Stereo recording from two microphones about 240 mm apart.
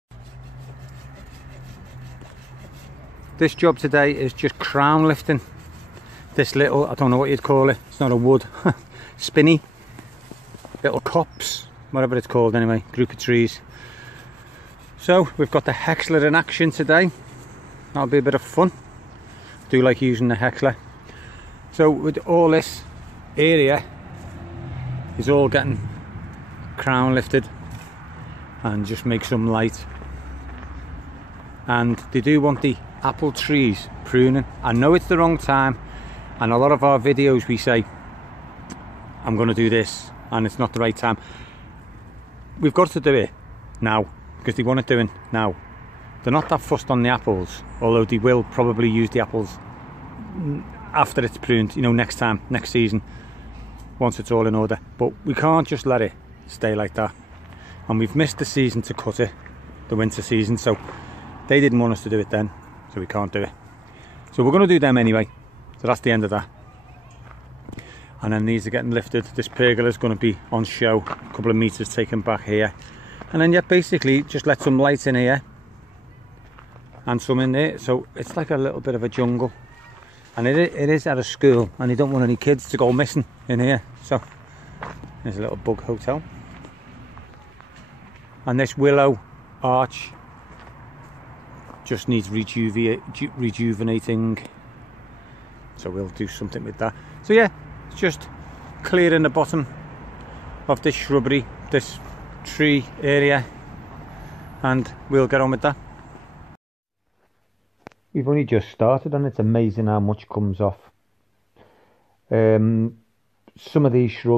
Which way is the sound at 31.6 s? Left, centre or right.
Centre.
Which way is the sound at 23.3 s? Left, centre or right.
Centre.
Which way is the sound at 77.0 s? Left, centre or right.
Centre.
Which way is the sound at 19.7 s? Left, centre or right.
Centre.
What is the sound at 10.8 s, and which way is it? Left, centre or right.
Speech, centre.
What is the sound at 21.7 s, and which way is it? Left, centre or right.
Speech, centre.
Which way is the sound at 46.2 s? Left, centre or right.
Centre.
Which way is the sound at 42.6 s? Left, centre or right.
Centre.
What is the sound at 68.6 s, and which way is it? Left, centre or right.
Speech, centre.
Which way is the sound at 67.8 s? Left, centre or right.
Centre.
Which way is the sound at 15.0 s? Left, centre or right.
Centre.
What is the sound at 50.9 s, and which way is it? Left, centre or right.
Speech, centre.